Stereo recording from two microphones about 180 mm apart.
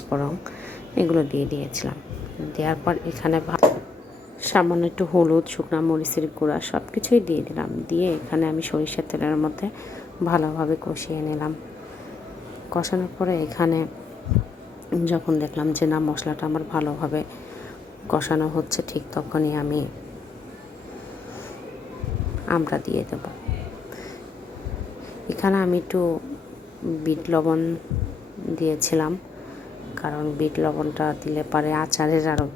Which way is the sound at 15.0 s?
10° left (ahead or behind).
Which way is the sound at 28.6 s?
15° left (ahead or behind).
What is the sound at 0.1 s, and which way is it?
Speech, 10° right (ahead or behind).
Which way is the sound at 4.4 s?
5° left (ahead or behind).